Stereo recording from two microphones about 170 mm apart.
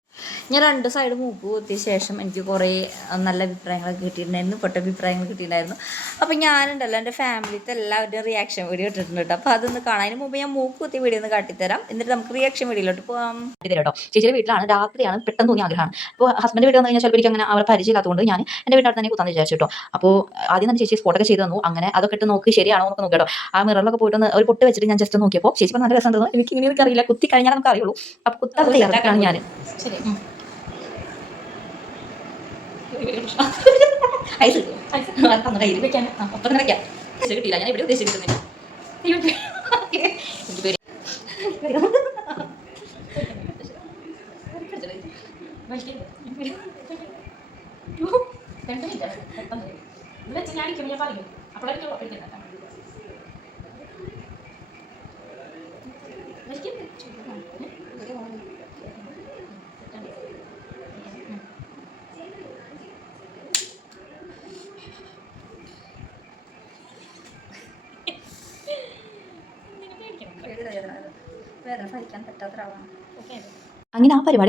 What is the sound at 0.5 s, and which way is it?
A woman's voice, 20° left (ahead or behind).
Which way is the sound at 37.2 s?
5° left (ahead or behind).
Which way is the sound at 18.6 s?
5° right (ahead or behind).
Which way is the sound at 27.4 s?
10° left (ahead or behind).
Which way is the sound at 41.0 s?
10° left (ahead or behind).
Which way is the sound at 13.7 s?
10° right (ahead or behind).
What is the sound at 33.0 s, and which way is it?
Speech, 5° left (ahead or behind).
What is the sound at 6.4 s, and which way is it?
A woman's voice, 10° left (ahead or behind).